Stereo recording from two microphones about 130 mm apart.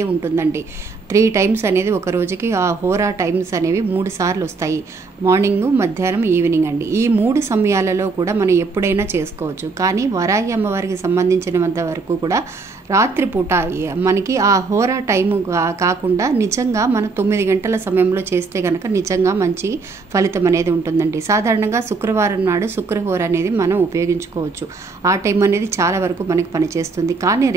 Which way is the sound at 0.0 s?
20° right (ahead or behind).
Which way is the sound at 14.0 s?
25° right (ahead or behind).